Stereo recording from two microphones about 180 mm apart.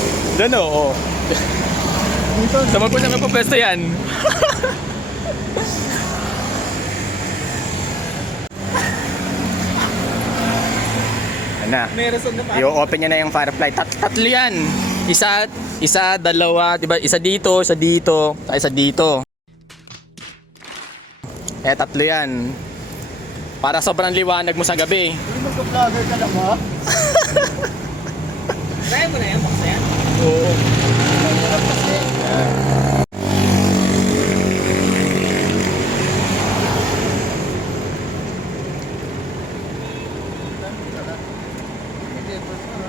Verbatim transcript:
Diyan o, oh. Sa mga po saan ka pwesto yan? Na. I-open niya na yung Firefly. Tat tatlo yan. Isa, isa, dalawa, diba? Isa dito, isa dito, isa dito. Eh, tatlo yan. Para sobrang liwanag mo sa gabi. Mag-vlogger ka lang, ha? Kaya mo na yan, baksa yan? Oo.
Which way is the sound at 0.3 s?
15° left (ahead or behind).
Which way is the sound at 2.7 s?
5° left (ahead or behind).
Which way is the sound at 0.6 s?
25° left (ahead or behind).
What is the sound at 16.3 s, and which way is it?
Speech, 40° left (ahead or behind).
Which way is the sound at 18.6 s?
25° left (ahead or behind).